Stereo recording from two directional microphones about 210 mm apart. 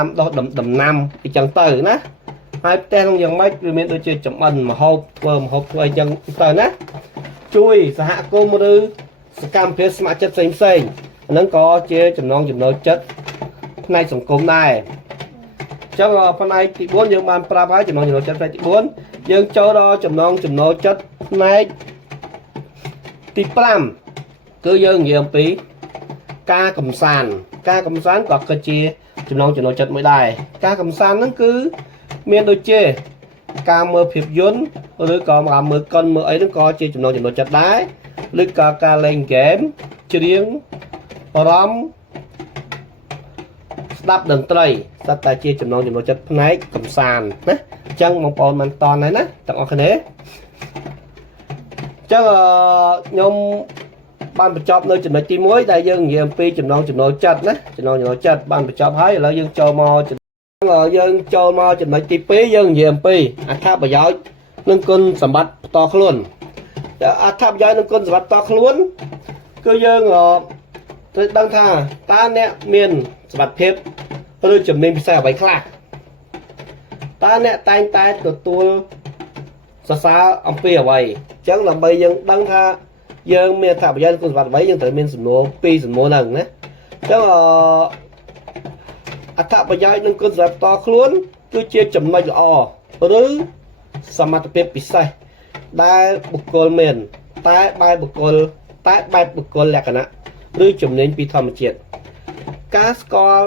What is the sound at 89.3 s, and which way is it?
Speech, 40° right (ahead or behind).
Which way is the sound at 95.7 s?
40° right (ahead or behind).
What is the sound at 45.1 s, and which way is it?
Speech, 40° right (ahead or behind).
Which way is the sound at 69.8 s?
45° right (ahead or behind).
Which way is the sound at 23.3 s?
40° right (ahead or behind).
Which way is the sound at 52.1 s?
45° right (ahead or behind).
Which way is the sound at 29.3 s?
40° right (ahead or behind).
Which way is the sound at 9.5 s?
40° right (ahead or behind).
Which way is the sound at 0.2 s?
45° right (ahead or behind).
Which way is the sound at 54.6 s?
40° right (ahead or behind).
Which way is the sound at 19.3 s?
50° right (ahead or behind).